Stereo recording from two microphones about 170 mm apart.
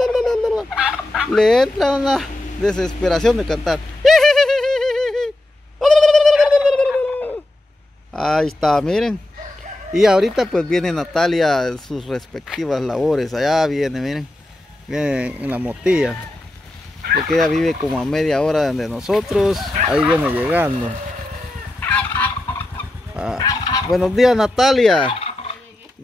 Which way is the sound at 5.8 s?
5° left (ahead or behind).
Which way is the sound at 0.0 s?
5° left (ahead or behind).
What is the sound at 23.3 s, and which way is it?
Fowl, 20° left (ahead or behind).